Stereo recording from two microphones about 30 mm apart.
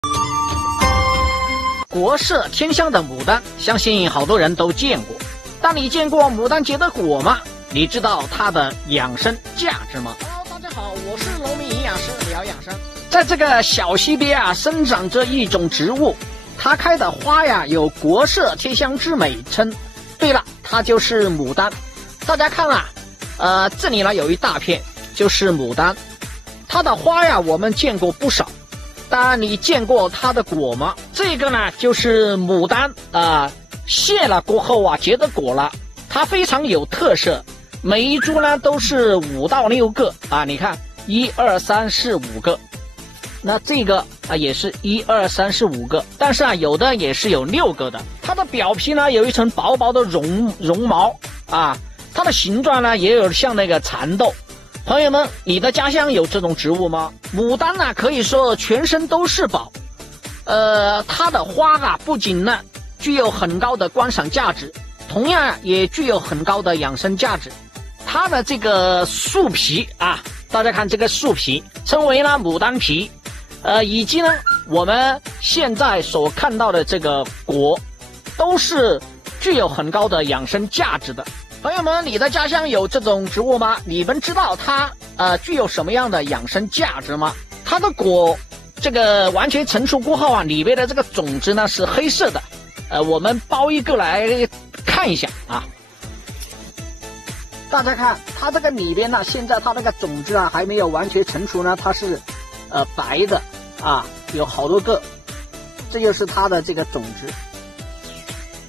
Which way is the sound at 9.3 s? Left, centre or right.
Left.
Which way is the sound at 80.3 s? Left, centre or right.
Centre.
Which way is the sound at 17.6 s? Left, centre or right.
Left.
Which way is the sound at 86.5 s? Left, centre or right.
Left.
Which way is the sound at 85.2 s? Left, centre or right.
Centre.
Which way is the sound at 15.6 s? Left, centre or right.
Left.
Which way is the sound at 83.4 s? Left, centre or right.
Left.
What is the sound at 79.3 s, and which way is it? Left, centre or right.
Music, left.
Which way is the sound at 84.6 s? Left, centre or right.
Left.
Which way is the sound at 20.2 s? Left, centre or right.
Centre.